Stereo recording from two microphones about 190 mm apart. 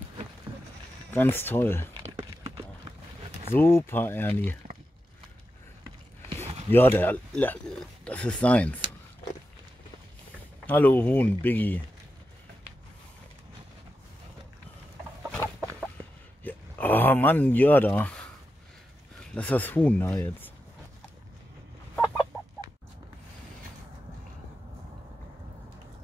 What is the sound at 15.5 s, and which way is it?
Chicken, 5° right (ahead or behind).